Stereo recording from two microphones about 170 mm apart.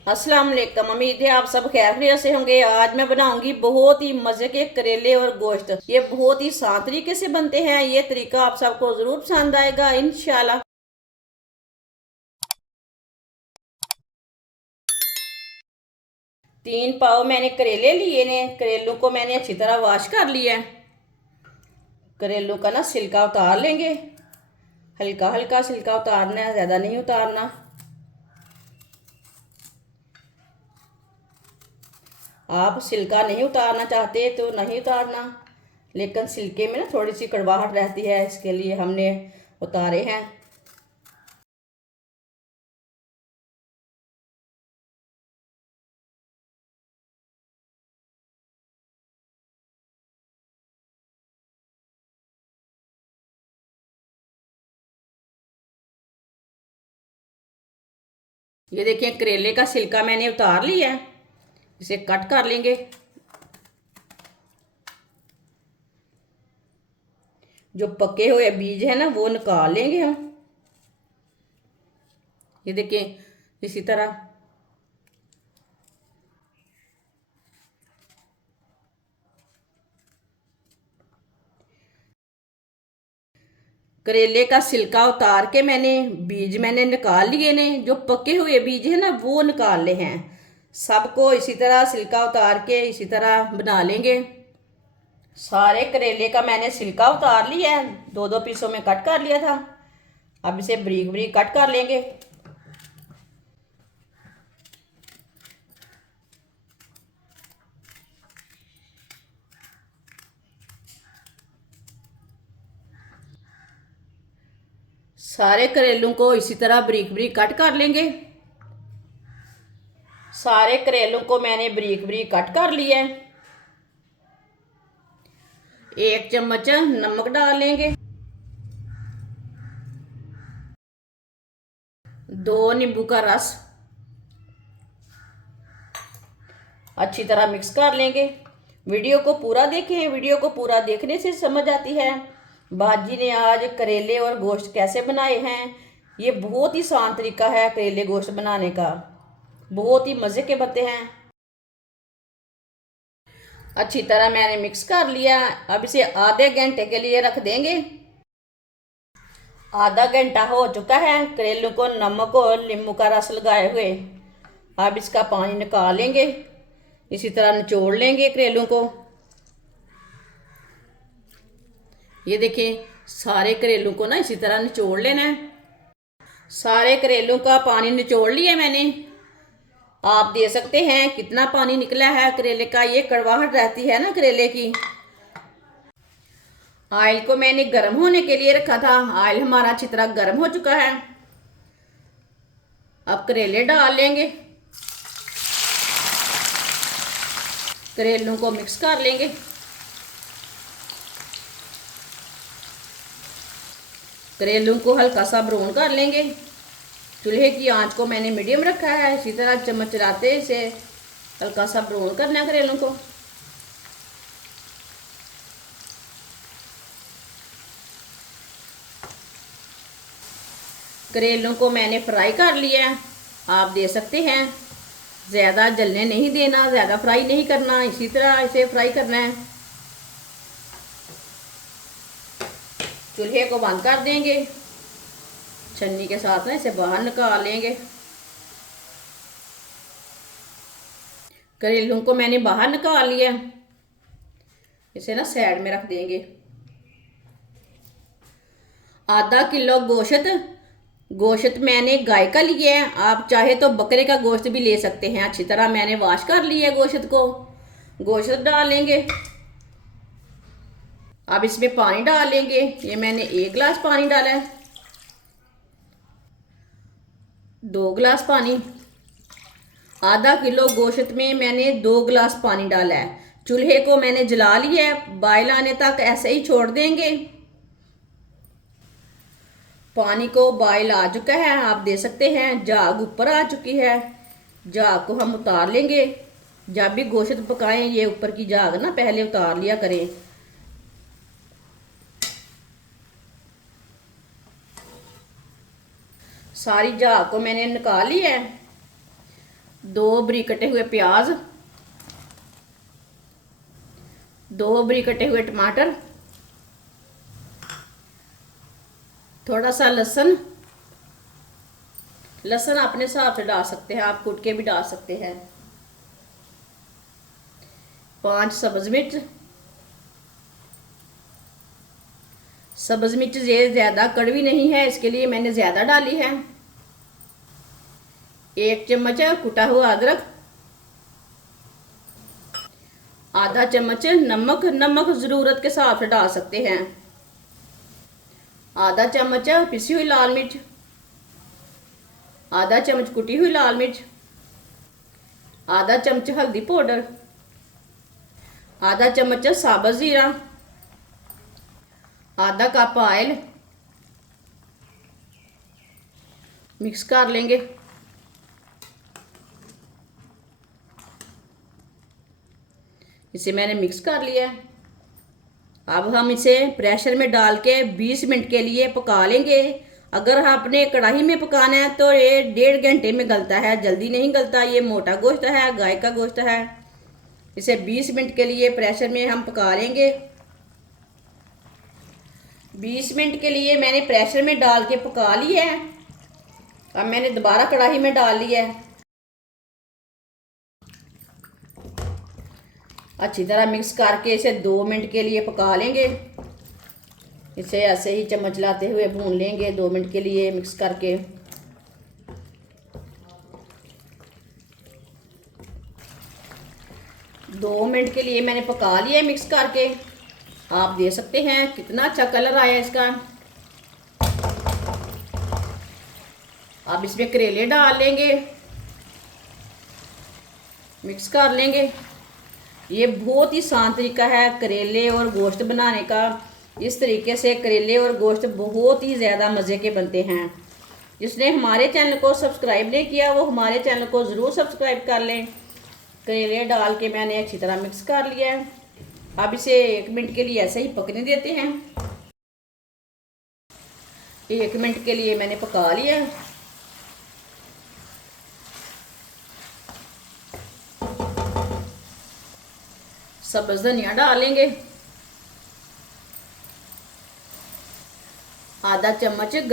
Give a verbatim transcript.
अस्सलाम वालेकुम, उम्मीद है आप सब खैर खैरियत से होंगे। आज मैं बनाऊंगी बहुत ही मजे के करेले और गोश्त। ये बहुत ही आसान तरीके से बनते हैं। ये तरीका आप सबको जरूर पसंद आएगा इंशाल्लाह। तीन पाव मैंने करेले लिए ने। करेलों को मैंने अच्छी तरह वॉश कर लिया है। करेलों का ना छिलका उतार लेंगे। हल्का हल्का छिलका उतारना है, ज़्यादा नहीं उतारना। आप छिलका नहीं उतारना चाहते तो नहीं उतारना, लेकिन छिलके में ना थोड़ी सी कड़वाहट रहती है, इसके लिए हमने उतारे हैं। ये देखिए करेले का छिलका मैंने उतार लिया है। इसे कट कर लेंगे। जो पके हुए बीज है ना वो निकाल लेंगे हम। ये देखिए इसी तरह। करेले का छिलका उतार के मैंने बीज मैंने निकाल लिए ने। जो पके हुए बीज है ना वो निकाल ले हैं। सबको इसी तरह छिलका उतार के इसी तरह बना लेंगे। सारे करेले का मैंने छिलका उतार लिया है, दो दो पीसों में कट कर लिया था। अब इसे बारीक बारीक कट कर लेंगे। सारे करेलों को इसी तरह बारीक बारीक कट कर लेंगे। सारे करेलों को मैंने बारीक बारीक कट कर लिया है। एक चम्मच नमक डाल लेंगे। दो नींबू का रस अच्छी तरह मिक्स कर लेंगे। वीडियो को पूरा देखें। वीडियो को पूरा देखने से समझ आती है बाजी ने आज करेले और गोश्त कैसे बनाए हैं। ये बहुत ही आसान तरीका है करेले गोश्त बनाने का, बहुत ही मज़े के बनते हैं। अच्छी तरह मैंने मिक्स कर लिया। अब इसे आधे घंटे के लिए रख देंगे। आधा घंटा हो चुका है करेलों को नमक और नींबू का रस लगाए हुए। अब इसका पानी निकाल लेंगे। इसी तरह निचोड़ लेंगे करेलों को। ये देखिए सारे करेलों को ना इसी तरह निचोड़ लेना है। सारे करेलों का पानी निचोड़ लिया मैंने। आप देख सकते हैं कितना पानी निकला है करेले का। ये कड़वाहट रहती है ना करेले की। ऑयल को मैंने गर्म होने के लिए रखा था। ऑयल हमारा अच्छी तरह गर्म हो चुका है। अब करेले डाल लेंगे। करेलों को मिक्स कर लेंगे। करेलों को हल्का सा ब्राउन कर लेंगे। चूल्हे की आंच को मैंने मीडियम रखा है। इसी तरह चम्मच चलाते इसे हल्का सा ब्राउन करना है करेलों को। करेलों को मैंने फ्राई कर लिया है। आप देख सकते हैं ज़्यादा जलने नहीं देना, ज़्यादा फ्राई नहीं करना, इसी तरह इसे फ्राई करना है। चूल्हे को बंद कर देंगे। छन्नी के साथ ना इसे बाहर निकाल लेंगे। करेलों को मैंने बाहर निकाल लिया। इसे ना साइड में रख देंगे। आधा किलो गोश्त गोश्त मैंने गाय का लिया है, आप चाहे तो बकरे का गोश्त भी ले सकते हैं। अच्छी तरह मैंने वॉश कर लिया है गोश्त को। गोश्त डालेंगे, अब इसमें पानी डालेंगे। ये मैंने एक गिलास पानी डाला है, दो गिलास पानी। आधा किलो गोश्त में मैंने दो गिलास पानी डाला है। चूल्हे को मैंने जला लिया है, बॉयल आने तक ऐसे ही छोड़ देंगे। पानी को बॉयल आ चुका है, आप देख सकते हैं झाग ऊपर आ चुकी है। झाग को हम उतार लेंगे। जब भी गोश्त पकाएं ये ऊपर की झाग ना पहले उतार लिया करें। सारी झाग को मैंने निकाल लिया है। दो बरीक कटे हुए प्याज, दो बरीक कटे हुए टमाटर, थोड़ा सा लहसुन। लहसुन अपने हिसाब से डाल सकते हैं, आप कूट के भी डाल सकते हैं। पांच सब्ज मिर्च। सब्ज मिर्च ये ज़्यादा कड़वी नहीं है, इसके लिए मैंने ज़्यादा डाली है। एक चम्मच कुटा हुआ अदरक, आधा चम्मच नमक। नमक ज़रूरत के हिसाब से डाल सकते हैं। आधा चम्मच पिसी हुई लाल मिर्च, आधा चम्मच कुटी हुई लाल मिर्च, आधा चम्मच हल्दी पाउडर, आधा चम्मच साबुत जीरा, आधा कप ऑयल। मिक्स कर लेंगे। इसे मैंने मिक्स कर लिया है। अब हम इसे प्रेशर में डाल के बीस मिनट के लिए पका लेंगे। अगर आपने कढ़ाई में पकाना है तो ये डेढ़ घंटे में गलता है, जल्दी नहीं गलता। ये मोटा गोश्त है, गाय का गोश्त है। इसे बीस मिनट के लिए प्रेशर में हम पका लेंगे। बीस मिनट के लिए मैंने प्रेशर में डाल के पका लिया है। अब मैंने दोबारा कढ़ाई में डाल लिया है। अच्छी तरह मिक्स करके इसे दो मिनट के लिए पका लेंगे। इसे ऐसे ही चम्मच लाते हुए भून लेंगे दो मिनट के लिए मिक्स करके। दो मिनट के लिए मैंने पका लिया मिक्स करके। आप देख सकते हैं कितना अच्छा कलर आया इसका। अब इसमें करेले डाल लेंगे, मिक्स कर लेंगे। ये बहुत ही आसान तरीका है करेले और गोश्त बनाने का। इस तरीके से करेले और गोश्त बहुत ही ज़्यादा मज़े के बनते हैं। जिसने हमारे चैनल को सब्सक्राइब नहीं किया वो हमारे चैनल को ज़रूर सब्सक्राइब कर लें। करेले डाल के मैंने अच्छी तरह मिक्स कर लिया है। अब इसे एक मिनट के लिए ऐसे ही पकने देते हैं। एक मिनट के लिए मैंने पका लिया। सब्ज़ धनिया डालेंगे, आधा चम्मच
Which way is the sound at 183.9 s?
65° right (ahead or behind).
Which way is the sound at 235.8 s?
65° right (ahead or behind).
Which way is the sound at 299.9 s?
65° right (ahead or behind).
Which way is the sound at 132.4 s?
65° right (ahead or behind).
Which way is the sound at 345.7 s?
60° right (ahead or behind).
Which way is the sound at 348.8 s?
55° right (ahead or behind).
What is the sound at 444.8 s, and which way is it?
A woman's voice, 55° right (ahead or behind).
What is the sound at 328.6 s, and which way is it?
A woman's voice, 60° right (ahead or behind).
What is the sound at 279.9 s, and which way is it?
A woman's voice, 65° right (ahead or behind).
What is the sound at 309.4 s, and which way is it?
A woman's voice, 60° right (ahead or behind).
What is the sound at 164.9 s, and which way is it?
A woman's voice, 45° right (ahead or behind).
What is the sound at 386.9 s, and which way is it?
A woman's voice, 55° right (ahead or behind).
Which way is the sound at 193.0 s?
65° right (ahead or behind).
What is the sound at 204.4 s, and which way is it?
Speech, 65° right (ahead or behind).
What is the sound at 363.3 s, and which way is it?
A woman's voice, 65° right (ahead or behind).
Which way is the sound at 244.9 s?
60° right (ahead or behind).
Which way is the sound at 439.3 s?
50° right (ahead or behind).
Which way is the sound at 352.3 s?
60° right (ahead or behind).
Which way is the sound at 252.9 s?
65° right (ahead or behind).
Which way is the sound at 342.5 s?
65° right (ahead or behind).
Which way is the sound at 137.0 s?
40° right (ahead or behind).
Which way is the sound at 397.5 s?
50° right (ahead or behind).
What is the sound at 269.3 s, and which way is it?
Water, 5° left (ahead or behind).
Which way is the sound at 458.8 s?
65° right (ahead or behind).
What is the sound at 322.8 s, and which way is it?
A woman's voice, 65° right (ahead or behind).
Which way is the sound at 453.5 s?
65° right (ahead or behind).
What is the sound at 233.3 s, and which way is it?
A woman's voice, 55° right (ahead or behind).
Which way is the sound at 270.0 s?
65° right (ahead or behind).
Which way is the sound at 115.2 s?
50° right (ahead or behind).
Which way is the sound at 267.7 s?
65° right (ahead or behind).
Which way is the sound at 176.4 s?
60° right (ahead or behind).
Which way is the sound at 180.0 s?
55° right (ahead or behind).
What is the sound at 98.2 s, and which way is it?
A woman's voice, 40° right (ahead or behind).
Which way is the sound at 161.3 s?
45° right (ahead or behind).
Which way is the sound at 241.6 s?
65° right (ahead or behind).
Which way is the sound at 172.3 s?
65° right (ahead or behind).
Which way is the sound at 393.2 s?
55° right (ahead or behind).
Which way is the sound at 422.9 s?
55° right (ahead or behind).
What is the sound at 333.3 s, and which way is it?
A woman's voice, 60° right (ahead or behind).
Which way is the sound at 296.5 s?
60° right (ahead or behind).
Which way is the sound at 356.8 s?
65° right (ahead or behind).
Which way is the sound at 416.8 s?
65° right (ahead or behind).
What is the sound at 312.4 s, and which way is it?
A woman's voice, 65° right (ahead or behind).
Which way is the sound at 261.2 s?
65° right (ahead or behind).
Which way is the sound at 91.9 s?
60° right (ahead or behind).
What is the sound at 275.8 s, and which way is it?
A woman's voice, 65° right (ahead or behind).